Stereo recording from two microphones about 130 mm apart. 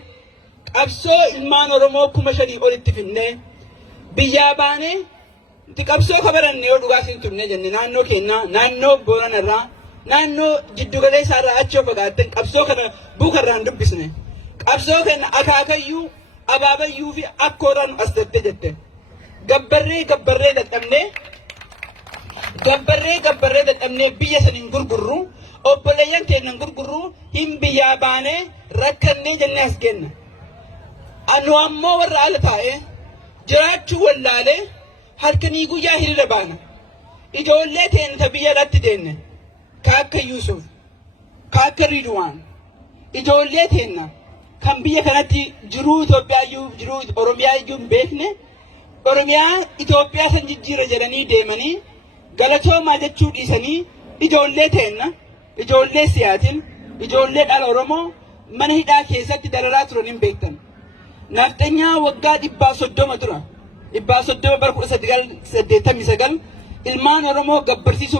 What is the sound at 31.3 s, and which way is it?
Speech, 60° left (ahead or behind).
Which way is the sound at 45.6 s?
55° left (ahead or behind).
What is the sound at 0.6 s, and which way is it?
A man's voice, 55° left (ahead or behind).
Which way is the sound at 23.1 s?
60° left (ahead or behind).